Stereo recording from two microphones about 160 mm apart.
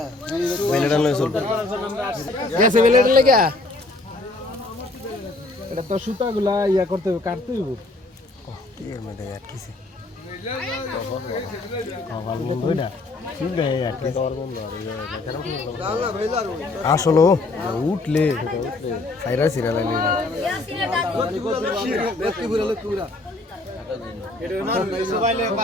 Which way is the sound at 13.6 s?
25° left (ahead or behind).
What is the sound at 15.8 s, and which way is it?
Speech, 40° right (ahead or behind).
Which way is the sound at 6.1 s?
30° right (ahead or behind).